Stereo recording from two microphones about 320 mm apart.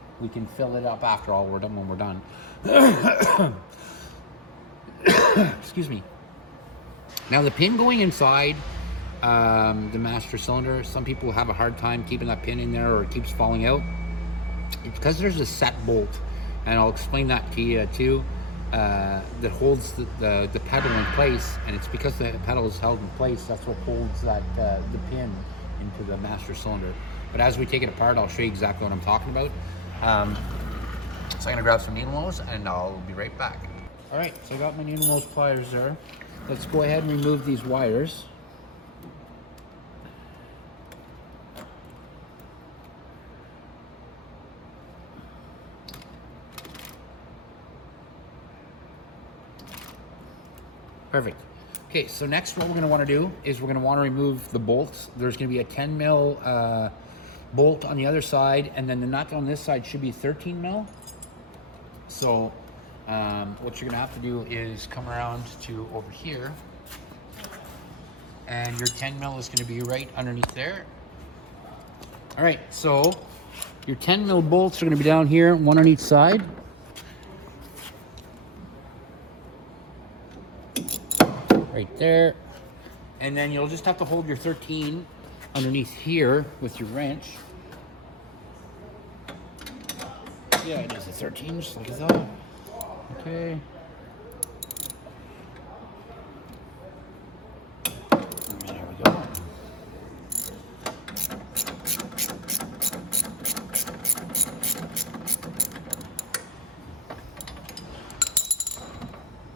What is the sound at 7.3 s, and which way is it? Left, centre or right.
Speech, left.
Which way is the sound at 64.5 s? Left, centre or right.
Centre.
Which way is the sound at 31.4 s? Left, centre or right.
Centre.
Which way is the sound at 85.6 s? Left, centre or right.
Left.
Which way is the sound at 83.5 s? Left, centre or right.
Centre.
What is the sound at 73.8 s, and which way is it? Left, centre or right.
Speech, centre.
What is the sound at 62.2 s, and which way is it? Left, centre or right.
Speech, left.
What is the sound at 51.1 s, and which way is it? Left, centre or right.
Speech, left.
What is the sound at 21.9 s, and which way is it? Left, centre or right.
Speech, left.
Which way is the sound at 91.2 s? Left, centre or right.
Left.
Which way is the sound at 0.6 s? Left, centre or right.
Left.